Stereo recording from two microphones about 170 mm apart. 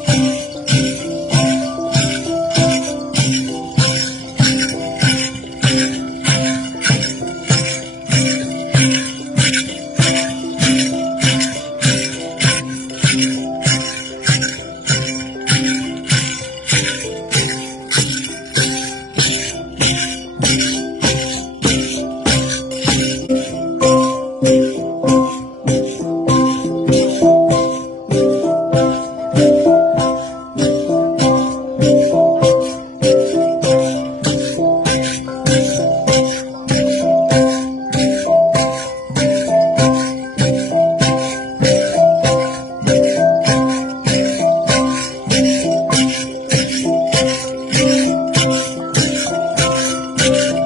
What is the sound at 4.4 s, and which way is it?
Music, 25° left (ahead or behind).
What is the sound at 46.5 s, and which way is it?
Music, 60° right (ahead or behind).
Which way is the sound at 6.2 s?
10° right (ahead or behind).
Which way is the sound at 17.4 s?
25° left (ahead or behind).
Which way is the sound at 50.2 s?
Centre (ahead or behind).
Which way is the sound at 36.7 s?
60° right (ahead or behind).